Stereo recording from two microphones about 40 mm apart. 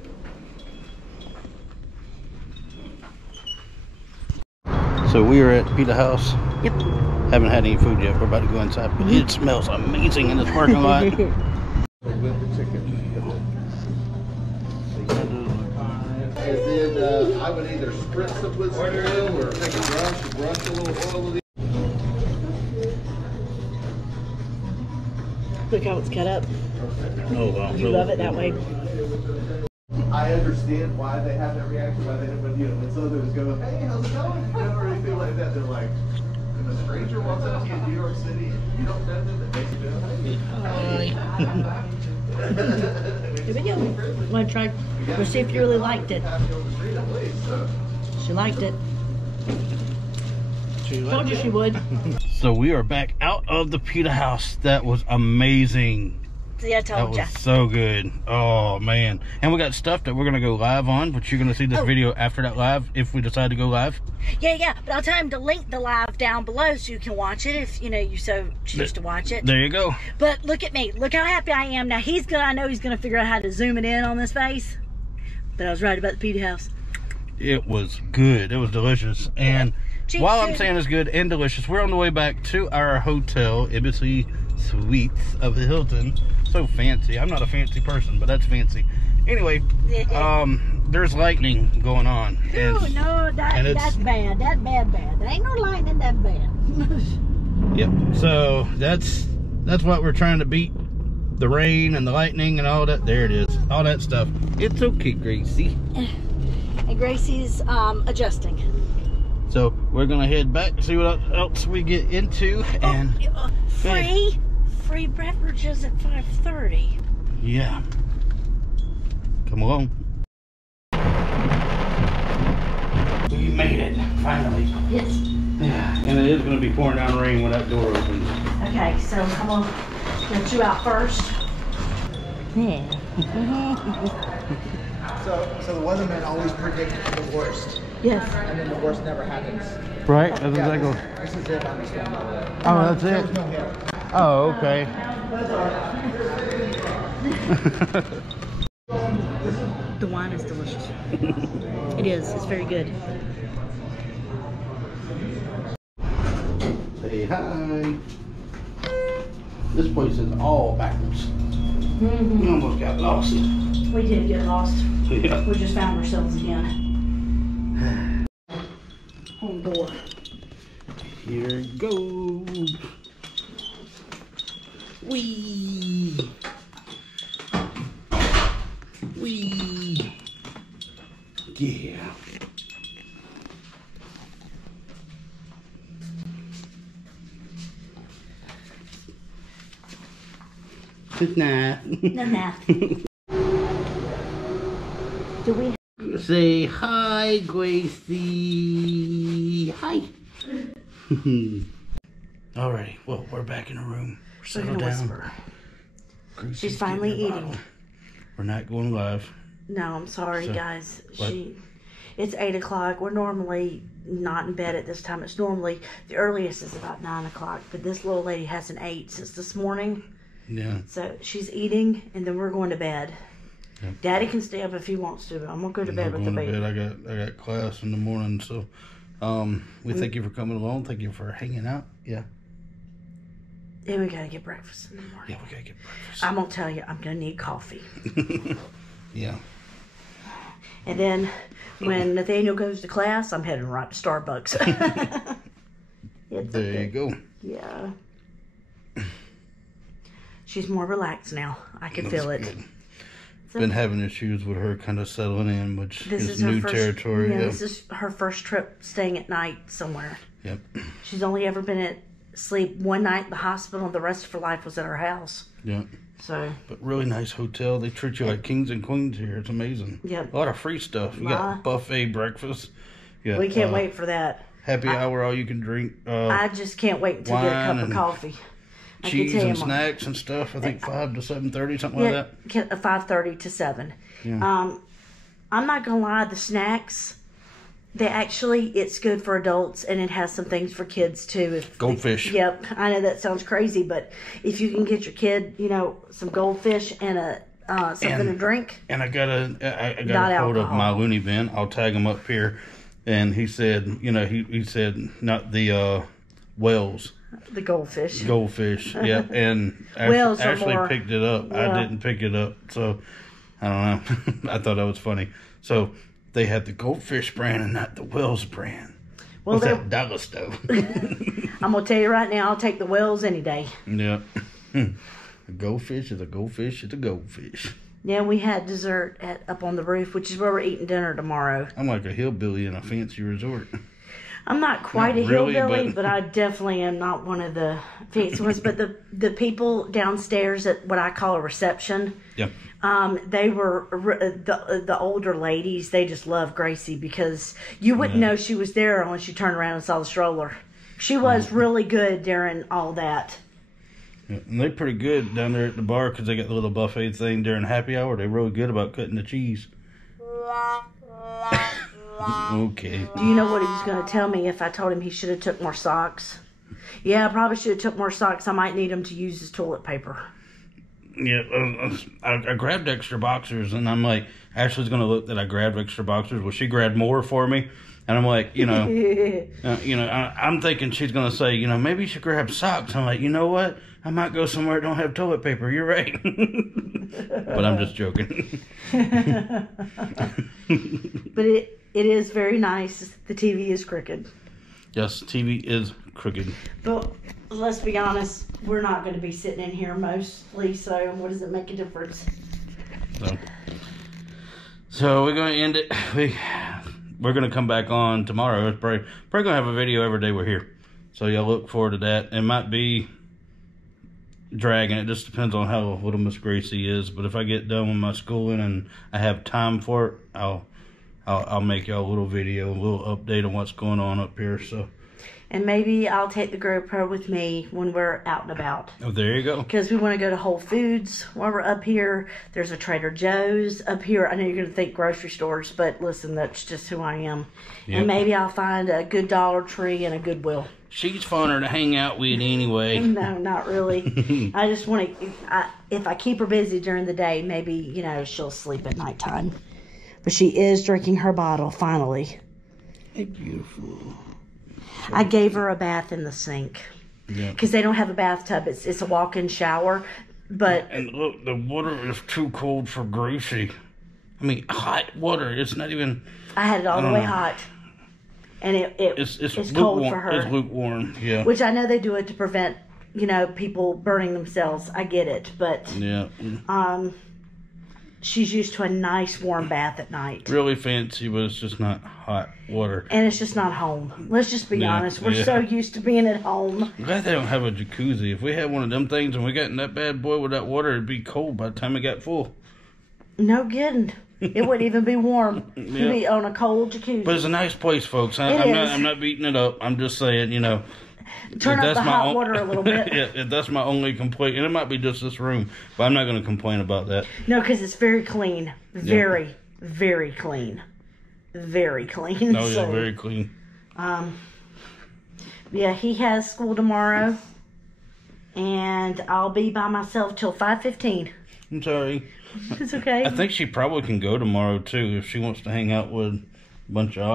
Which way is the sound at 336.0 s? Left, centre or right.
Left.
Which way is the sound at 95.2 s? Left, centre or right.
Centre.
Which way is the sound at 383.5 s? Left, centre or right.
Centre.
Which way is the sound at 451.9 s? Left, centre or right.
Centre.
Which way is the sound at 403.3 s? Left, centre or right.
Centre.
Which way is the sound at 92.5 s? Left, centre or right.
Centre.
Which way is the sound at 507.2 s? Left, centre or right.
Left.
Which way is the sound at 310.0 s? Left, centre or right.
Left.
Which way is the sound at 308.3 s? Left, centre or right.
Centre.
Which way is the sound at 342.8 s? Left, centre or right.
Left.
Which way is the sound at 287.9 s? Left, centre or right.
Left.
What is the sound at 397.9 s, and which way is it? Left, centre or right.
A woman's voice, centre.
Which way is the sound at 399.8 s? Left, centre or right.
Left.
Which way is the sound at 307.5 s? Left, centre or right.
Left.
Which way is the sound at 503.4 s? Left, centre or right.
Centre.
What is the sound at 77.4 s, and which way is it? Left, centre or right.
Speech, left.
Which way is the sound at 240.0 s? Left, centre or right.
Centre.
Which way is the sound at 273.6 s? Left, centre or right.
Left.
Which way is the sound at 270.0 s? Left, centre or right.
Left.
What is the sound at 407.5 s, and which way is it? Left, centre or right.
Speech, centre.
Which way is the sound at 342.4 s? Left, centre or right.
Centre.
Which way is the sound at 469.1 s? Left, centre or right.
Left.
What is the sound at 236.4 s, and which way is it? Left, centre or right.
Speech, left.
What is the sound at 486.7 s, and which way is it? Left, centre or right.
Speech, centre.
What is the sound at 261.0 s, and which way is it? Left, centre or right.
Speech, left.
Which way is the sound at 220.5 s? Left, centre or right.
Centre.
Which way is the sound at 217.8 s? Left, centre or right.
Left.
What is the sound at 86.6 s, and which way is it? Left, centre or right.
Speech, left.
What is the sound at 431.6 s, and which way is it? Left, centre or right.
Speech, left.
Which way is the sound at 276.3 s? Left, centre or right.
Left.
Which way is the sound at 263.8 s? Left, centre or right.
Left.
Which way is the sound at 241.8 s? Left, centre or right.
Left.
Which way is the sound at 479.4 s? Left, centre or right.
Left.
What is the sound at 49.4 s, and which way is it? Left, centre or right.
Speech, centre.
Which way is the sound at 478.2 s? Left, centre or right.
Left.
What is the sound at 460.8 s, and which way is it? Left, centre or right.
Speech, centre.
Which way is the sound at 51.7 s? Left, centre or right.
Centre.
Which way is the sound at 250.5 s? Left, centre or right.
Left.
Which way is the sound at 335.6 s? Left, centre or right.
Centre.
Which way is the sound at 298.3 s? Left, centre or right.
Left.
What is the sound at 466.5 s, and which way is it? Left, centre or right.
A woman's voice, left.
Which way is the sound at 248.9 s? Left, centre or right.
Centre.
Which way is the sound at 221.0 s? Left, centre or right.
Left.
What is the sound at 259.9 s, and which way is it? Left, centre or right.
Speech, centre.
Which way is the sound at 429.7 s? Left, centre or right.
Left.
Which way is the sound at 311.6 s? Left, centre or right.
Centre.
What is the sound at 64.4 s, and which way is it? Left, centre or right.
Speech, centre.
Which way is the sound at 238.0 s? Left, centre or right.
Centre.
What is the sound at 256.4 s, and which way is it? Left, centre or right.
Speech, centre.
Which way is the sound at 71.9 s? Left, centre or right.
Centre.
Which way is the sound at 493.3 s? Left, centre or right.
Left.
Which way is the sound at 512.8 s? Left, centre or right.
Centre.